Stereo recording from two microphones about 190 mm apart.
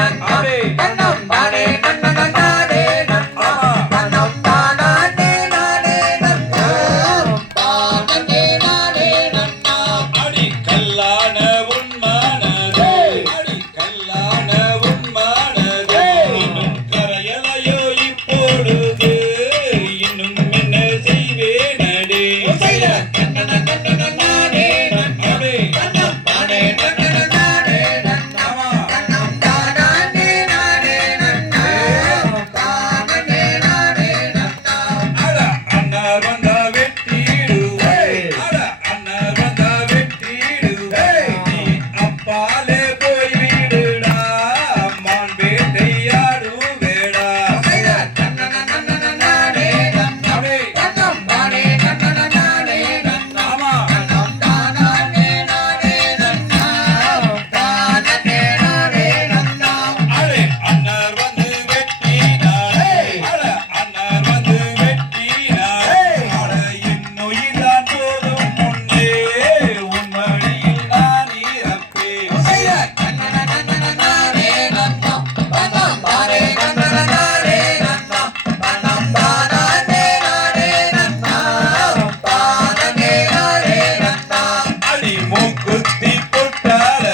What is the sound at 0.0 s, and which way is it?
Music, 5° left (ahead or behind).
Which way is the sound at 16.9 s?
35° right (ahead or behind).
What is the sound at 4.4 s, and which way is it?
Music, centre (ahead or behind).